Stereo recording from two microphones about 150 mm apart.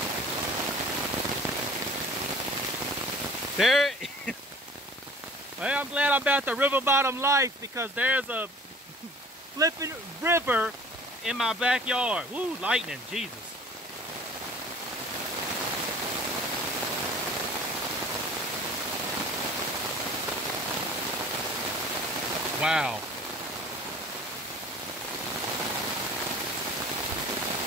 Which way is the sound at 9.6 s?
20° right (ahead or behind).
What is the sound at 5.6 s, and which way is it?
Speech, 10° right (ahead or behind).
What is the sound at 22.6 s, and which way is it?
Speech, 5° right (ahead or behind).